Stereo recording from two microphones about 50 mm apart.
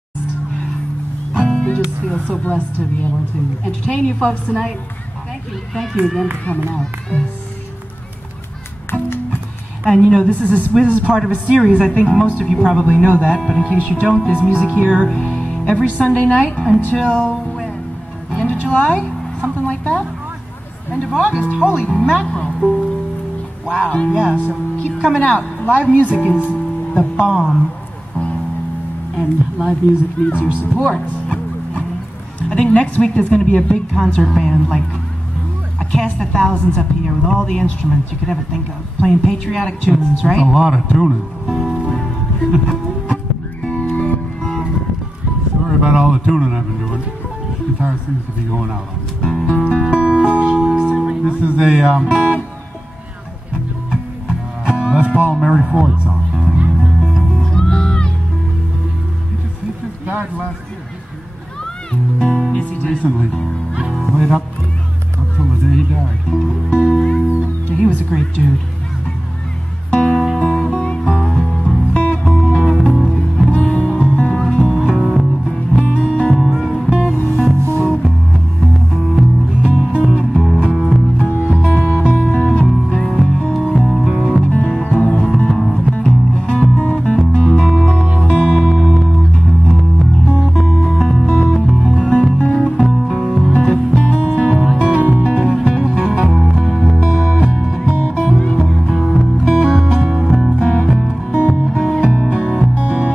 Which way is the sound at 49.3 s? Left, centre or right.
Centre.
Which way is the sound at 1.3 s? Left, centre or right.
Centre.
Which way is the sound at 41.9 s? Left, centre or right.
Centre.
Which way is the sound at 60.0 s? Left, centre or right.
Right.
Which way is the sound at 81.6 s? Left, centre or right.
Left.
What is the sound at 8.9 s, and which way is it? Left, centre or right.
Speech, left.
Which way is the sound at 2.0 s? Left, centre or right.
Centre.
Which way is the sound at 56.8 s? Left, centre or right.
Centre.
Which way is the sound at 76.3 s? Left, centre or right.
Centre.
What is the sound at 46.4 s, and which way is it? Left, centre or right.
Speech, centre.